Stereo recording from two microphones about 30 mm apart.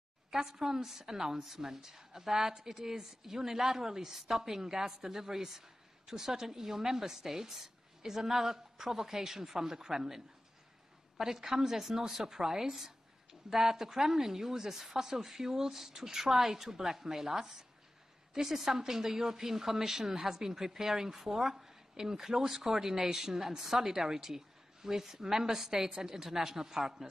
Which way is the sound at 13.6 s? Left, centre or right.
Centre.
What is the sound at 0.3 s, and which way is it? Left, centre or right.
A woman's voice, centre.